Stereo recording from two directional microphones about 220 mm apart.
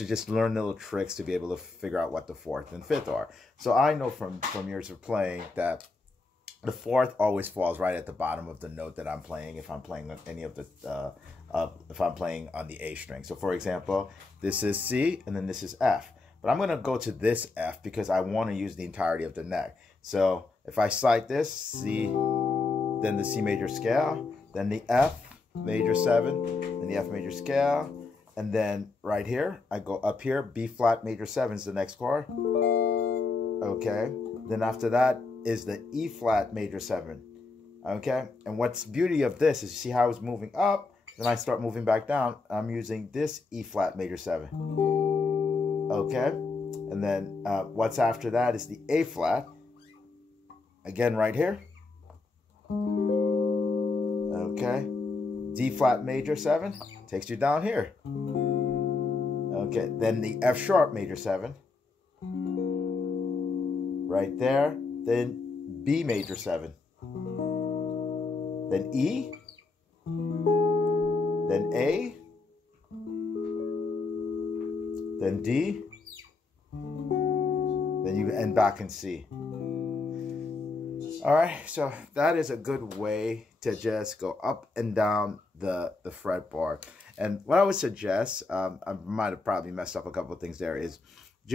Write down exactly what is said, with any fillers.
to just learn little tricks to be able to figure out what the fourth and fifth are. So I know from, from years of playing that the fourth always falls right at the bottom of the note that I'm playing if I'm playing any of the, uh, uh, if I'm playing on the A string. So for example, this is C and then this is F. But I'm going to go to this F because I want to use the entirety of the neck. So if I cite this, C, then the C major scale, then the F major seven, then the F major scale, and then right here, I go up here, B flat major seven is the next chord. Okay, then after that is the E flat major seven. Okay, and what's beauty of this is you see how it's moving up, then I start moving back down. I'm using this E flat major seven. Okay, and then uh, what's after that is the A flat. Again, right here. Okay, D flat major seven takes you down here. Okay, then the F sharp major seven. Right there. Then B major seven. Then E. Then A. Then D. Then you end back in C. All right, so that is a good way to just go up and down the, the fretboard. And what I would suggest, um, I might have probably messed up a couple of things there, is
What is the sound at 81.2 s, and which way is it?
Speech, 5° right (ahead or behind).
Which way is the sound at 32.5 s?
45° left (ahead or behind).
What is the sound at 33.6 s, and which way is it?
Speech, centre (ahead or behind).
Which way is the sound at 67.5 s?
40° left (ahead or behind).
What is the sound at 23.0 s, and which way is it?
Speech, 5° right (ahead or behind).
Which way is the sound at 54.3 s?
5° right (ahead or behind).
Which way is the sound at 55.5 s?
5° right (ahead or behind).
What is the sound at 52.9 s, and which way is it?
Music, 40° left (ahead or behind).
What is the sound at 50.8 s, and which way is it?
Speech, 5° right (ahead or behind).